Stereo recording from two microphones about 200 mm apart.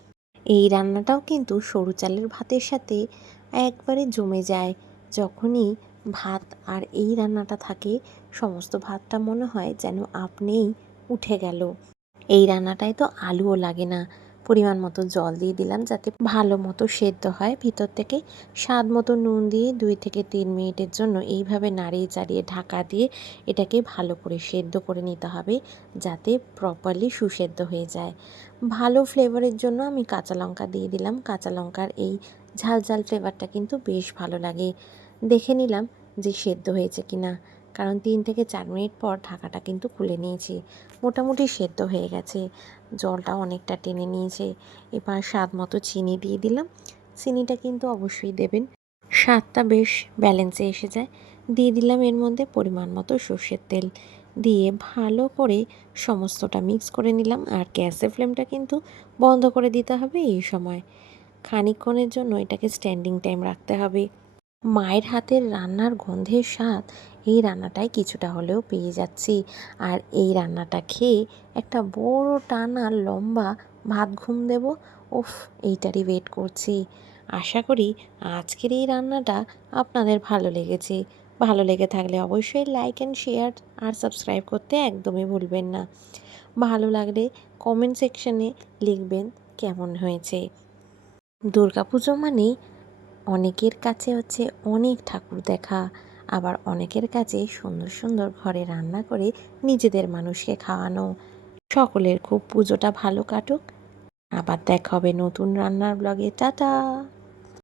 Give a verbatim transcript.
এই রান্নাটাও কিন্তু সরু চালের ভাতের সাথে একবারে জমে যায়। যখনই ভাত আর এই রান্নাটা থাকে, সমস্ত ভাতটা মনে হয় যেন আপনিই উঠে গেল। এই রান্নাটায় তো আলুও লাগে না। পরিমাণ মতো জল দিয়ে দিলাম যাতে ভালো মতো সেদ্ধ হয় ভিতর থেকে। স্বাদ মতো নুন দিয়ে দুই থেকে তিন মিনিটের জন্য এইভাবে নাড়িয়ে চাড়িয়ে ঢাকা দিয়ে এটাকে ভালো করে সেদ্ধ করে নিতে হবে, যাতে প্রপারলি সুসেদ্ধ হয়ে যায়। ভালো ফ্লেভারের জন্য আমি কাঁচা লঙ্কা দিয়ে দিলাম। কাঁচা লঙ্কার এই ঝাল ঝাল ফ্লেভারটা কিন্তু বেশ ভালো লাগে। দেখে নিলাম যে সেদ্ধ হয়েছে কিনা, কারণ তিন থেকে চার মিনিট পর ঢাকাটা কিন্তু খুলে নিয়েছি। মোটামুটি সেদ্ধ হয়ে গেছে, জলটা অনেকটা টেনে নিয়েছে। এবার স্বাদ মতো চিনি দিয়ে দিলাম। চিনিটা কিন্তু অবশ্যই দেবেন, স্বাদটা বেশ ব্যালেন্সে এসে যায়। দিয়ে দিলাম এর মধ্যে পরিমাণ মতো সর্ষের তেল, দিয়ে ভালো করে সমস্তটা মিক্স করে নিলাম। আর গ্যাসের ফ্লেমটা কিন্তু বন্ধ করে দিতে হবে এই সময়। খানিকক্ষণের জন্য এটাকে স্ট্যান্ডিং টাইম রাখতে হবে। মায়ের হাতের রান্নার গন্ধের স্বাদ এই রান্নাটায় কিছুটা হলেও পেয়ে যাচ্ছি। আর এই রান্নাটা খেয়ে একটা বড় টানা লম্বা ভাত ঘুম দেব। উফ, এইটারই ওয়েট করছি। আশা করি আজকের এই রান্নাটা আপনাদের ভালো লেগেছে। ভালো লেগে থাকলে অবশ্যই like and share R subscribe করতে একদমই ভুলবেন না। ভালো লাগলে কমেন্ট সেকশনে লিখবেন কেমন হয়েছে। দুর্গাপুজো মানেই অনেকের কাছে হচ্ছে অনেক ঠাকুর দেখা, আবার অনেকের কাছে সুন্দর সুন্দর ঘরে রান্না করে নিজেদের মানুষকে খাওয়ানো। সকলের খুব পুজোটা ভালো কাটুক। আবার দেখা হবে নতুন রান্নার ব্লগে। টাটা।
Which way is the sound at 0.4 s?
20° right (ahead or behind).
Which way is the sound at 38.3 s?
5° right (ahead or behind).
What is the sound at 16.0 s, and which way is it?
A woman's voice, 20° right (ahead or behind).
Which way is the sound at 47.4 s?
10° right (ahead or behind).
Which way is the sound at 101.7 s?
25° right (ahead or behind).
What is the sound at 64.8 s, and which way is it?
A woman's voice, 25° right (ahead or behind).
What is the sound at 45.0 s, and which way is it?
A woman's voice, 15° right (ahead or behind).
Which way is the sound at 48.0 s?
25° right (ahead or behind).